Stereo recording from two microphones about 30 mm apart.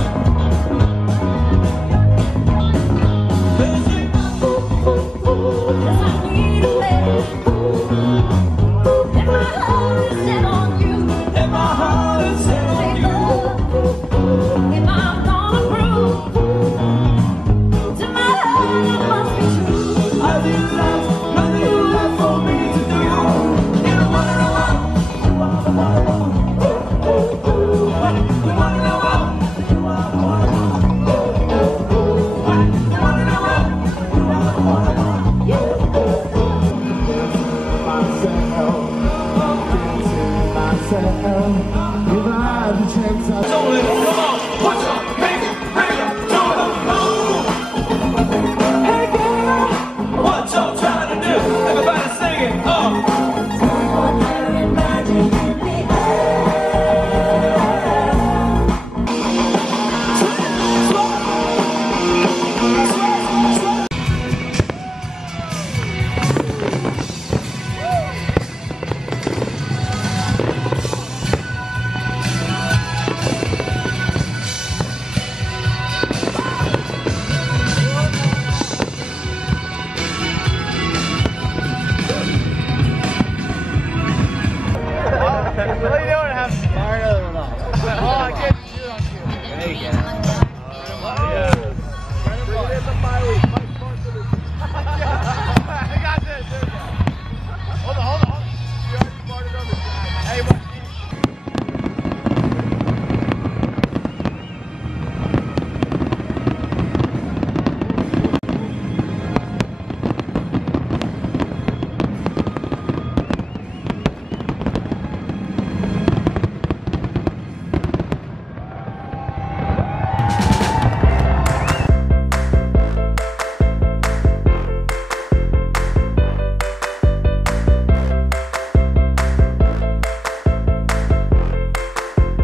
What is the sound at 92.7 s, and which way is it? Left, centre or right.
Vehicle, centre.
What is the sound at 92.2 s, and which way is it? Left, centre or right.
Music, centre.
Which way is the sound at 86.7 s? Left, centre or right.
Right.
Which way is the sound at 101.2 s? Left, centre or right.
Centre.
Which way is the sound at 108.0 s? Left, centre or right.
Centre.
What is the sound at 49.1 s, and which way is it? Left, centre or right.
Music, centre.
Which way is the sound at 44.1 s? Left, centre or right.
Centre.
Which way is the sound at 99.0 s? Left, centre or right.
Centre.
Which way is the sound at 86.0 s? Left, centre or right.
Right.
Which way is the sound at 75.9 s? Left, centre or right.
Right.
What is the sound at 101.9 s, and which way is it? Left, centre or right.
Fireworks, right.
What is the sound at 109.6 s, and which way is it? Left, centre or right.
Music, centre.